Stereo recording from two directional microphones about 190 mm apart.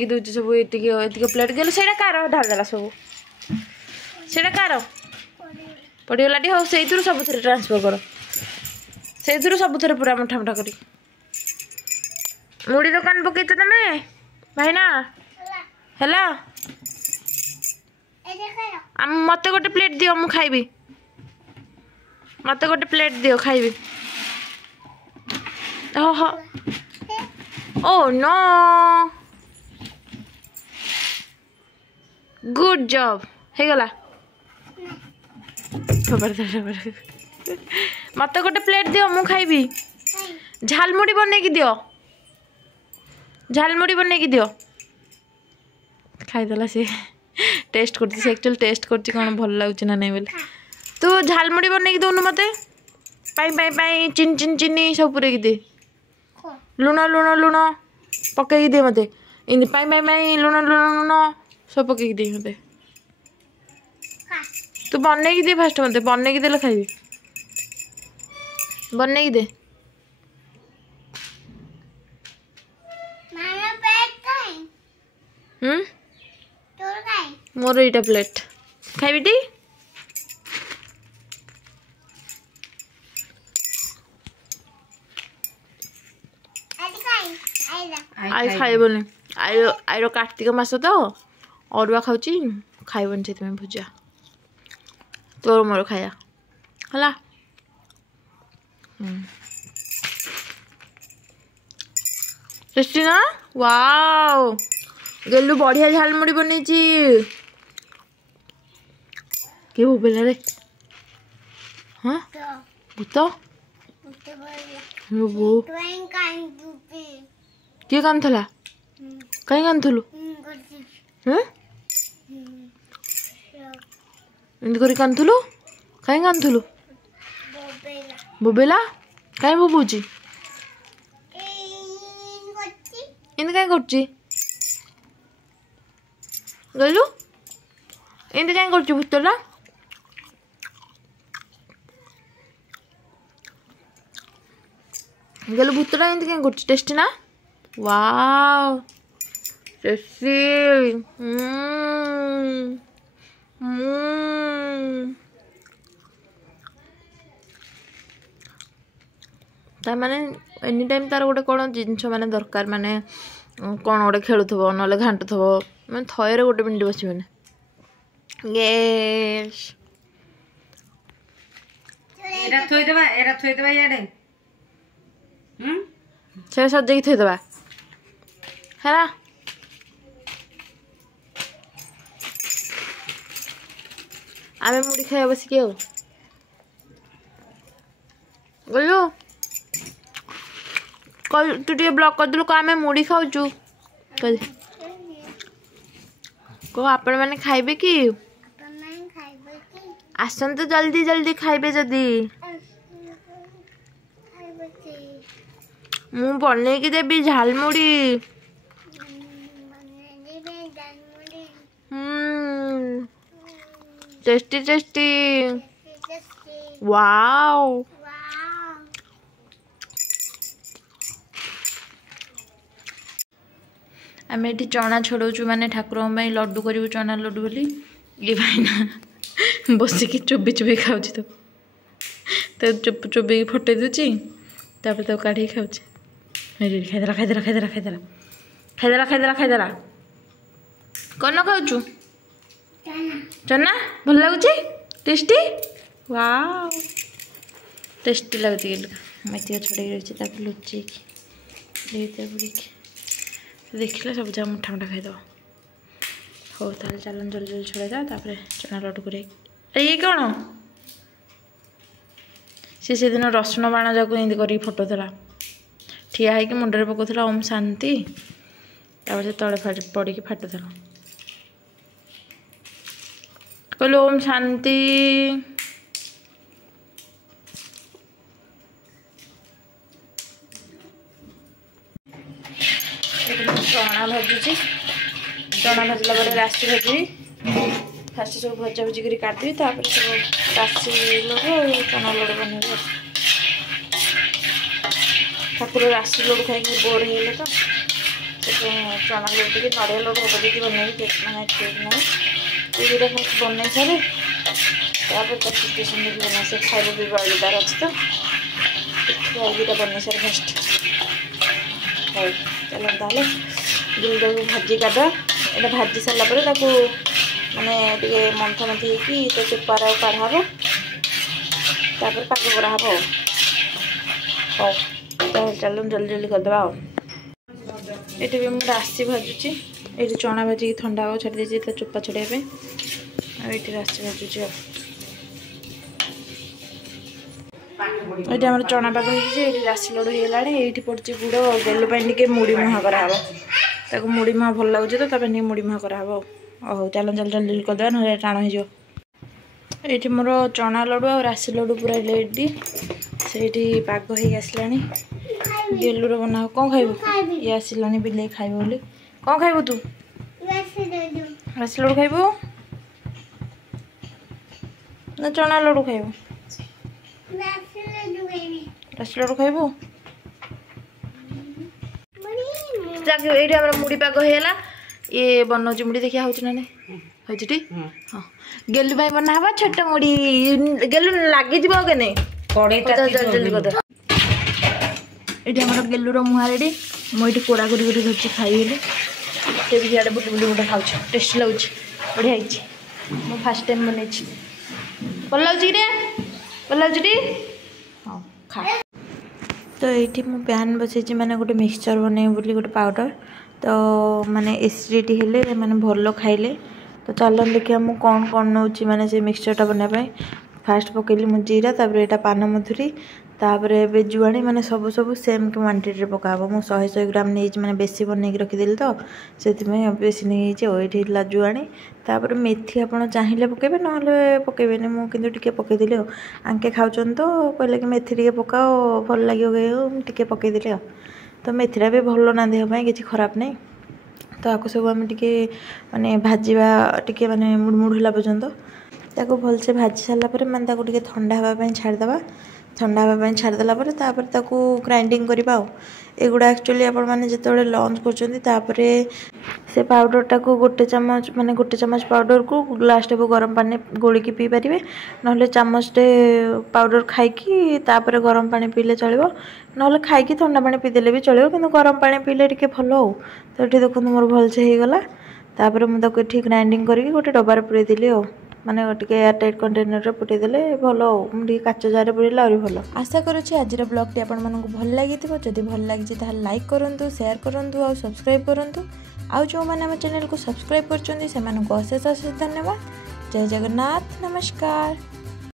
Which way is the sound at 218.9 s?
Centre (ahead or behind).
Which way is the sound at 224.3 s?
Centre (ahead or behind).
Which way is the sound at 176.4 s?
15° right (ahead or behind).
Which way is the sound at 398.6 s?
5° left (ahead or behind).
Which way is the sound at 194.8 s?
10° right (ahead or behind).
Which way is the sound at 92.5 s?
5° right (ahead or behind).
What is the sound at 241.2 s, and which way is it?
Speech, 10° right (ahead or behind).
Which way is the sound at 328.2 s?
5° right (ahead or behind).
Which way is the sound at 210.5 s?
10° right (ahead or behind).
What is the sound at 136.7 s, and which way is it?
Speech, 5° right (ahead or behind).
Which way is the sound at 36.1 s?
Centre (ahead or behind).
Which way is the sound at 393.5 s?
5° left (ahead or behind).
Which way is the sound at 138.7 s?
5° right (ahead or behind).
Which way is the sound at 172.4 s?
65° right (ahead or behind).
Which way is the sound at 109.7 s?
Centre (ahead or behind).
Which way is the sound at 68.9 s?
10° left (ahead or behind).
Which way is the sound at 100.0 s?
5° right (ahead or behind).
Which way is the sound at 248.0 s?
10° right (ahead or behind).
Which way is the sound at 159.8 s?
5° right (ahead or behind).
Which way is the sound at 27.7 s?
Centre (ahead or behind).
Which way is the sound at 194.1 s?
5° right (ahead or behind).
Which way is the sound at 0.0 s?
10° left (ahead or behind).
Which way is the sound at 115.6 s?
10° right (ahead or behind).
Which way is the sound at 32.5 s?
10° left (ahead or behind).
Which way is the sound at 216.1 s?
15° right (ahead or behind).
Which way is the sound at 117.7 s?
Centre (ahead or behind).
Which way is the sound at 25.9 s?
Centre (ahead or behind).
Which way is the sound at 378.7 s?
20° left (ahead or behind).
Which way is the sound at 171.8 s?
10° right (ahead or behind).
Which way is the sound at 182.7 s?
5° right (ahead or behind).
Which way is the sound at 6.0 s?
5° left (ahead or behind).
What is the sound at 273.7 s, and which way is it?
Speech, 10° right (ahead or behind).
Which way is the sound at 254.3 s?
5° left (ahead or behind).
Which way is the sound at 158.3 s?
15° right (ahead or behind).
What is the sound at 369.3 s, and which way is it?
Speech, 20° right (ahead or behind).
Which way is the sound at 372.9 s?
10° right (ahead or behind).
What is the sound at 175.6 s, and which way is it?
Speech, 60° right (ahead or behind).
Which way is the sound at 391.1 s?
10° right (ahead or behind).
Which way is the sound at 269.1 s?
10° right (ahead or behind).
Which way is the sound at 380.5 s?
15° right (ahead or behind).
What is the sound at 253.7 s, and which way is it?
A woman's voice, 5° left (ahead or behind).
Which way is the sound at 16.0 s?
5° right (ahead or behind).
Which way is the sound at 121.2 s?
5° left (ahead or behind).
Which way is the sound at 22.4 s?
Centre (ahead or behind).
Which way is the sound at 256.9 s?
15° left (ahead or behind).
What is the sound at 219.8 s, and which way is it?
Music, 5° left (ahead or behind).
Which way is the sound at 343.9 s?
5° right (ahead or behind).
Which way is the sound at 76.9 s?
5° right (ahead or behind).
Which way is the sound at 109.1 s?
Centre (ahead or behind).